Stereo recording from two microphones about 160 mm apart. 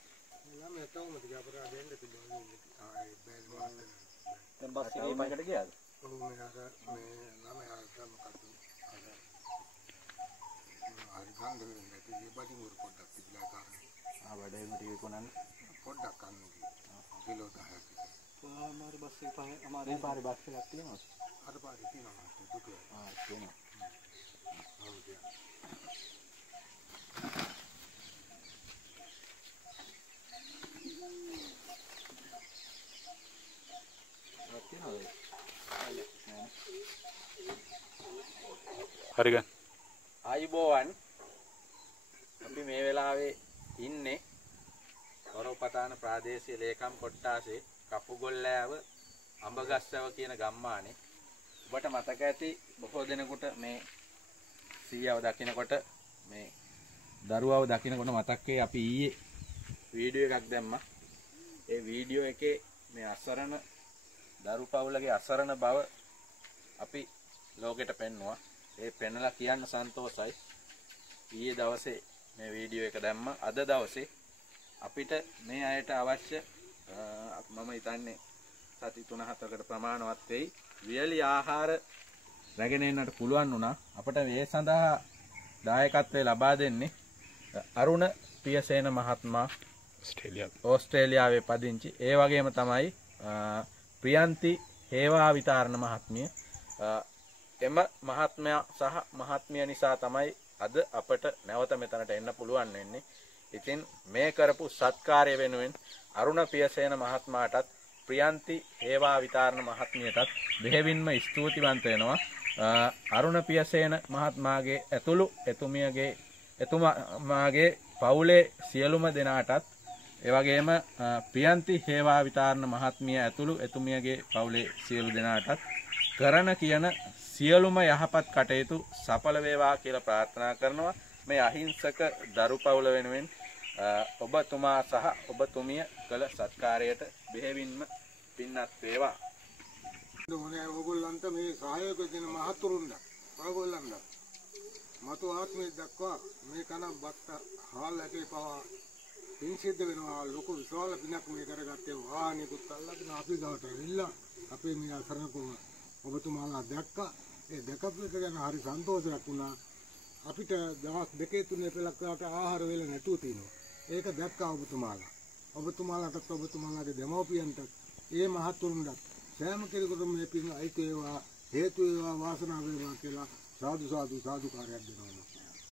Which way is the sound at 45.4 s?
Centre (ahead or behind).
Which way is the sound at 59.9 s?
60° right (ahead or behind).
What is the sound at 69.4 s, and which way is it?
Speech, 30° left (ahead or behind).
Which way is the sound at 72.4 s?
Centre (ahead or behind).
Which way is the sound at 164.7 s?
10° right (ahead or behind).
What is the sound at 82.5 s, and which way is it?
Speech, 15° right (ahead or behind).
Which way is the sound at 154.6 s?
15° right (ahead or behind).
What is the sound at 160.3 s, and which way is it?
Speech, 40° right (ahead or behind).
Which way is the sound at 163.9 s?
25° right (ahead or behind).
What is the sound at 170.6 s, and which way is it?
Speech, 15° right (ahead or behind).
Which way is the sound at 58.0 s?
35° right (ahead or behind).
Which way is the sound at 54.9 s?
15° right (ahead or behind).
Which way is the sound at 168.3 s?
Centre (ahead or behind).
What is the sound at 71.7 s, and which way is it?
Speech, 15° left (ahead or behind).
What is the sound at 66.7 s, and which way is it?
Snake, 5° right (ahead or behind).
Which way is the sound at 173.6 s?
15° right (ahead or behind).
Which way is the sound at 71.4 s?
30° left (ahead or behind).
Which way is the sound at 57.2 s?
10° right (ahead or behind).